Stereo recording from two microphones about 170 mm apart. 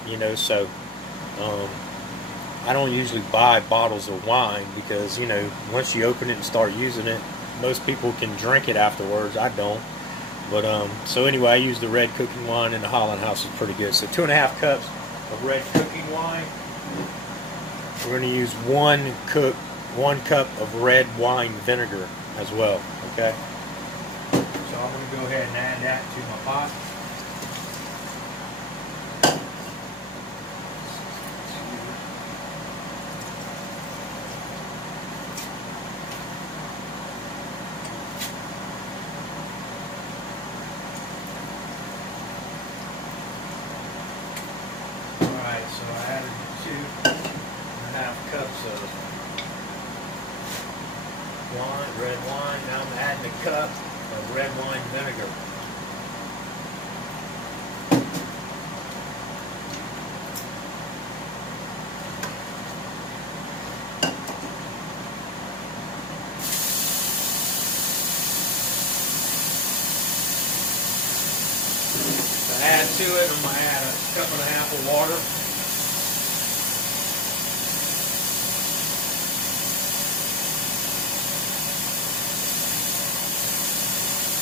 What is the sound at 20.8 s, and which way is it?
Speech, 25° left (ahead or behind).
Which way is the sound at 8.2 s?
30° left (ahead or behind).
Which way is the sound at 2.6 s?
25° left (ahead or behind).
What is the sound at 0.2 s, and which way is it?
Speech, 30° left (ahead or behind).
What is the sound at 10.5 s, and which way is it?
Speech, 30° left (ahead or behind).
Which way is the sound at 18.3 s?
25° left (ahead or behind).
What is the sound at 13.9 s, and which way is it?
Speech, 15° left (ahead or behind).